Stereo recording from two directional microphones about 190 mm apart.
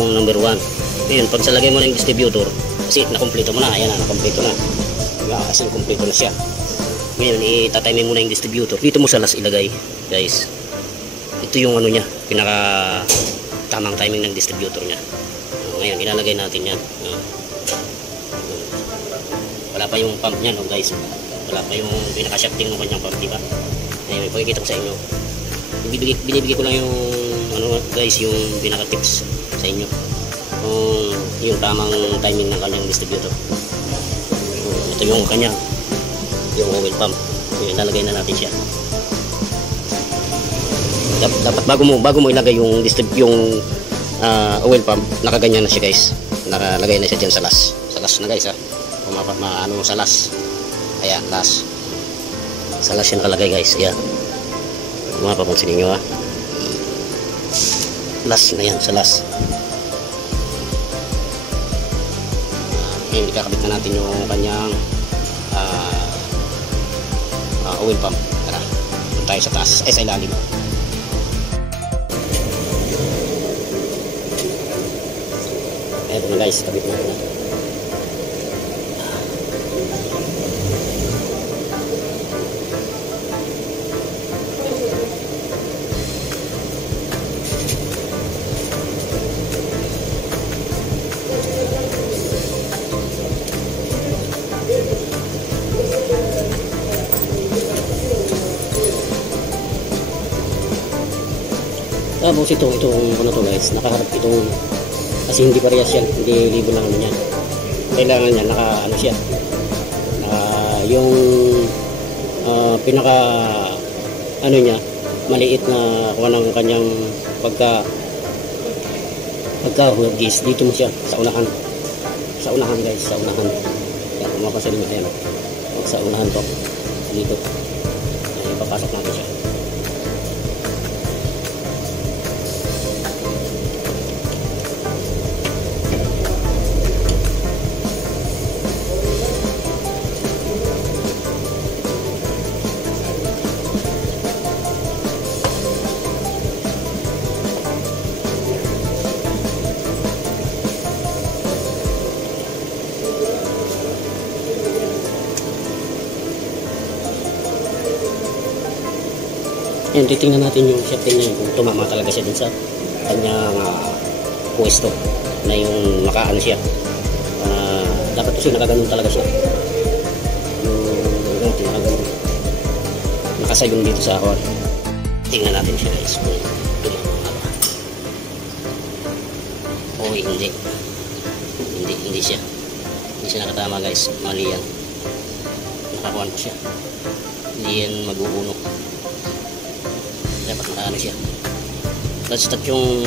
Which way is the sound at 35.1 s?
15° left (ahead or behind).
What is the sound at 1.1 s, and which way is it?
Speech, 15° left (ahead or behind).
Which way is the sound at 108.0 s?
35° left (ahead or behind).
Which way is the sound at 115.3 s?
35° left (ahead or behind).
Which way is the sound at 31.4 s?
15° left (ahead or behind).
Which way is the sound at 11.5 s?
5° left (ahead or behind).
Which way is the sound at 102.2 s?
35° left (ahead or behind).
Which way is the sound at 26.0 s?
10° left (ahead or behind).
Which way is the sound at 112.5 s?
40° left (ahead or behind).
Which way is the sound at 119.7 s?
40° left (ahead or behind).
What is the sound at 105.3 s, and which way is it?
Speech, 40° left (ahead or behind).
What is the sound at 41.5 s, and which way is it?
A man's voice, centre (ahead or behind).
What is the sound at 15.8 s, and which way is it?
Speech, 5° left (ahead or behind).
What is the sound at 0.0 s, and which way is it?
Music, 15° left (ahead or behind).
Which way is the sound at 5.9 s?
20° left (ahead or behind).